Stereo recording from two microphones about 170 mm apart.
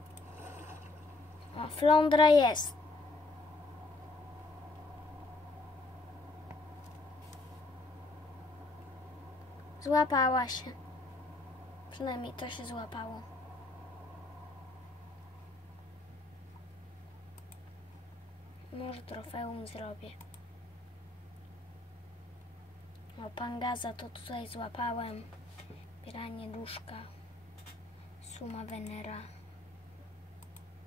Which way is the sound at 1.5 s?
35° left (ahead or behind).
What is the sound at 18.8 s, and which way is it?
Speech, 35° left (ahead or behind).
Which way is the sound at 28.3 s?
40° left (ahead or behind).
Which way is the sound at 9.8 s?
20° left (ahead or behind).